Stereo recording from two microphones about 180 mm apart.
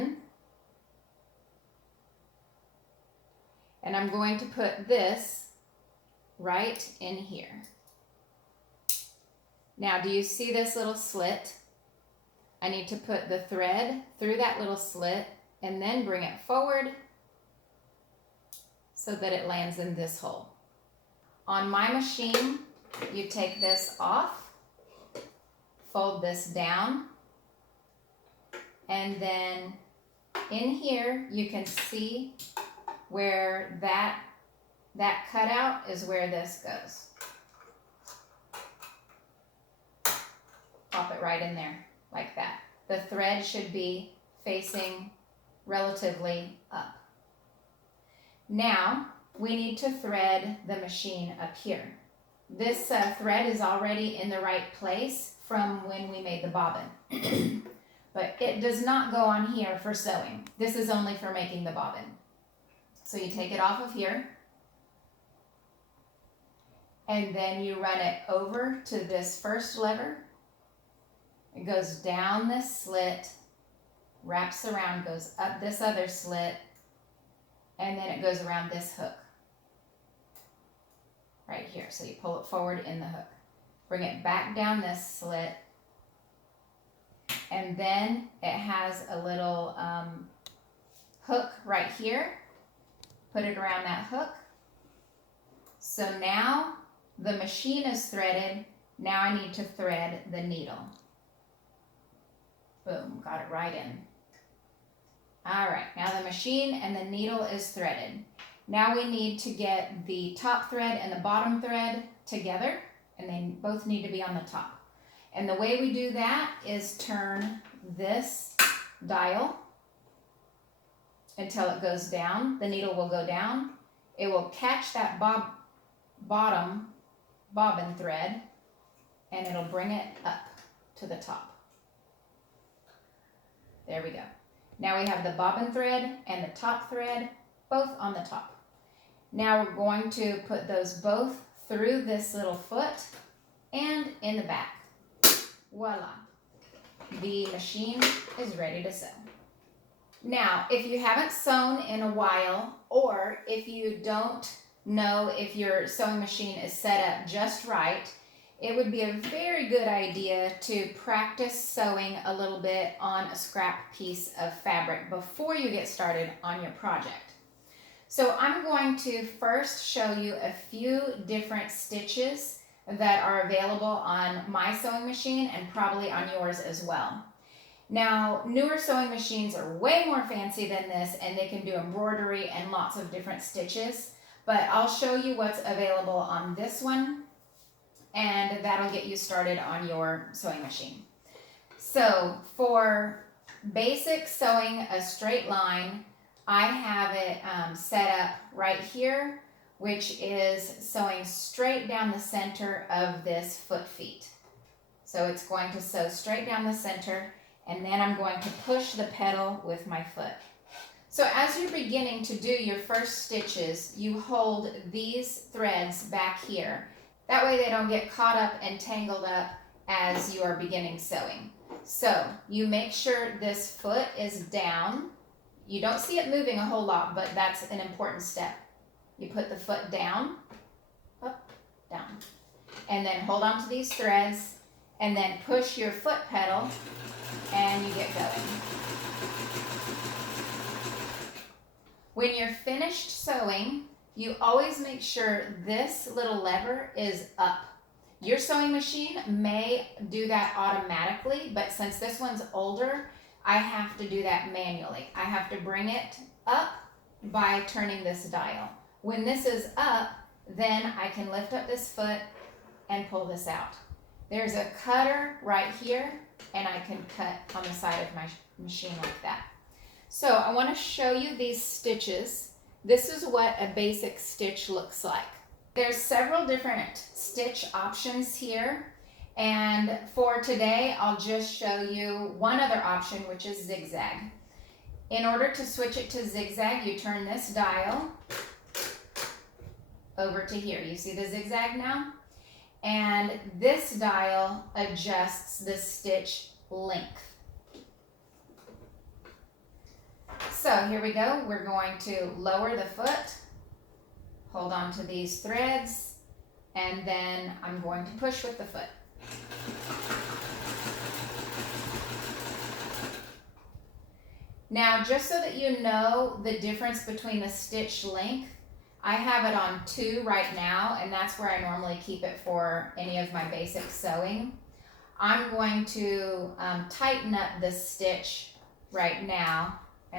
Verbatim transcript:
And I'm going to put this right in here. Now, do you see this little slit? I need to put the thread through that little slit and then bring it forward so that it lands in this hole. On my machine, you take this off, fold this down, and then in here you can see where that, that cutout is where this goes. Pop it right in there like that. The thread should be facing relatively up. Now we need to thread the machine up here. This uh, thread is already in the right place from when we made the bobbin. But it does not go on here for sewing. This is only for making the bobbin. So you take it off of here, and then you run it over to this first lever. It goes down this slit, wraps around, goes up this other slit, and then it goes around this hook right here. So you pull it forward in the hook. Bring it back down this slit, and then it has a little um, hook right here. Put it around that hook. So now the machine is threaded. Now I need to thread the needle. Boom, got it right in. All right, now the machine and the needle is threaded. Now we need to get the top thread and the bottom thread together, and they both need to be on the top. And the way we do that is turn this dial until it goes down. The needle will go down. It will catch that bob, bottom bobbin thread, and it'll bring it up to the top. There we go. Now we have the bobbin thread and the top thread both on the top. Now we're going to put those both through this little foot and in the back. Voila. The machine is ready to sew. Now, if you haven't sewn in a while, or if you don't know if your sewing machine is set up just right, it would be a very good idea to practice sewing a little bit on a scrap piece of fabric before you get started on your project. So I'm going to first show you a few different stitches that are available on my sewing machine and probably on yours as well. Now, newer sewing machines are way more fancy than this, and they can do embroidery and lots of different stitches, but I'll show you what's available on this one, and that'll get you started on your sewing machine. So for basic sewing a straight line, I have it um, set up right here, which is sewing straight down the center of this foot feet. So it's going to sew straight down the center, and then I'm going to push the pedal with my foot. So as you're beginning to do your first stitches, you hold these threads back here. That way they don't get caught up and tangled up as you are beginning sewing. So you make sure this foot is down. You don't see it moving a whole lot, but that's an important step. You put the foot down, up, down, and then hold on to these threads, and then push your foot pedal, and you get going. When you're finished sewing, you always make sure this little lever is up. Your sewing machine may do that automatically, but since this one's older, I have to do that manually. I have to bring it up by turning this dial. When this is up, then I can lift up this foot and pull this out. There's a cutter right here, and I can cut on the side of my machine like that. So I want to show you these stitches. This is what a basic stitch looks like. There's several different stitch options here, and for today I'll just show you one other option, which is zigzag. In order to switch it to zigzag, you turn this dial over to here. You see the zigzag now? And this dial adjusts the stitch length. So here we go. We're going to lower the foot, hold on to these threads, and then I'm going to push with the foot. Now, just so that you know the difference between the stitch length, I have it on two right now, and that's where I normally keep it for any of my basic sewing. I'm going to um, tighten up this stitch right now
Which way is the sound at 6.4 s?
25° right (ahead or behind).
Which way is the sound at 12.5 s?
25° right (ahead or behind).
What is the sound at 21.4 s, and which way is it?
A woman's voice, 20° right (ahead or behind).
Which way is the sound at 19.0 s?
25° right (ahead or behind).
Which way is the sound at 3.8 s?
25° right (ahead or behind).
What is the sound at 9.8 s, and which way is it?
A woman's voice, 25° right (ahead or behind).